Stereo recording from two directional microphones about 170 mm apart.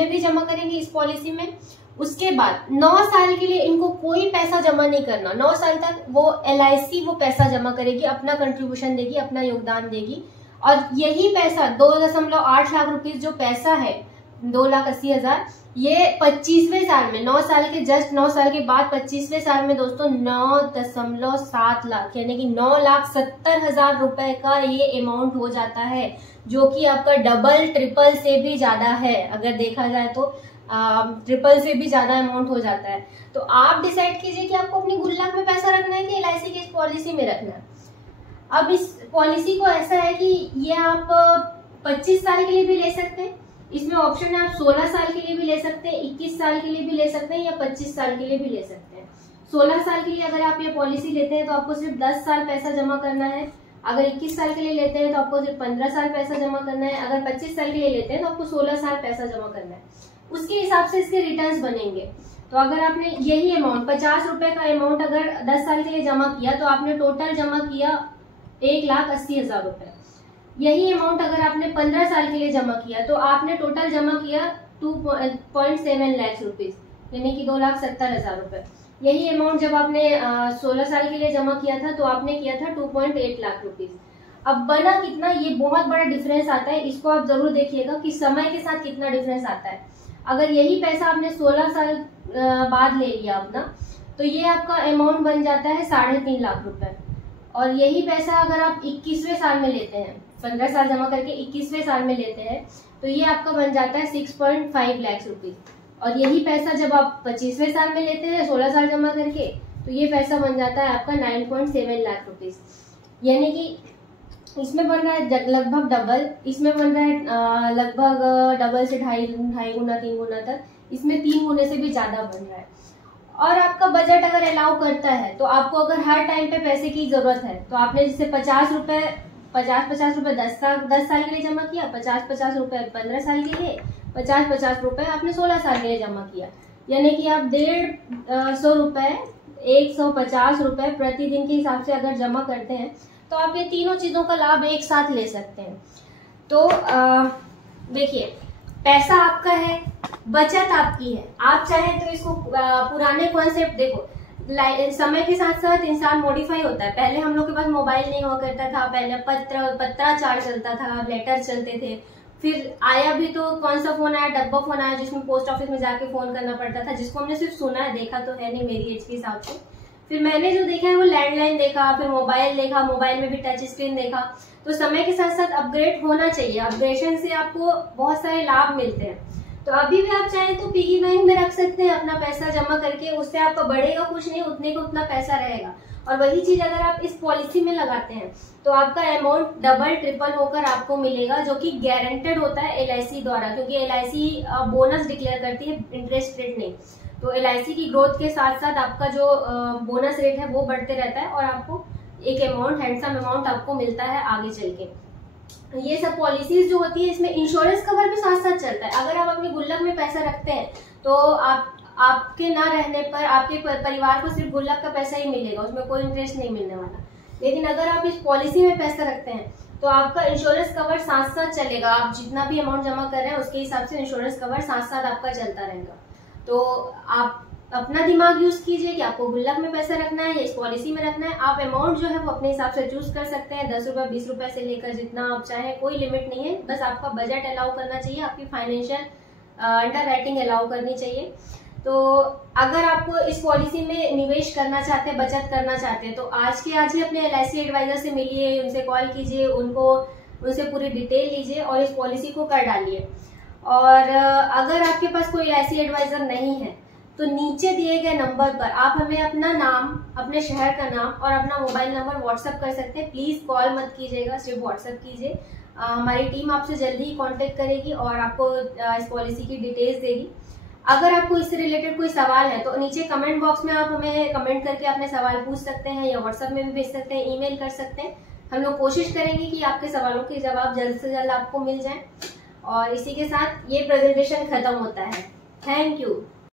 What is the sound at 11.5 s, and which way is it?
A woman's voice, 25° right (ahead or behind).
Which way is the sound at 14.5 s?
20° right (ahead or behind).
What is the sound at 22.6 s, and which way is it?
A woman's voice, 30° right (ahead or behind).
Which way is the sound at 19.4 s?
15° right (ahead or behind).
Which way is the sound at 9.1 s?
20° right (ahead or behind).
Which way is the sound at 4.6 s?
30° right (ahead or behind).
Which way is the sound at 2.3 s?
20° right (ahead or behind).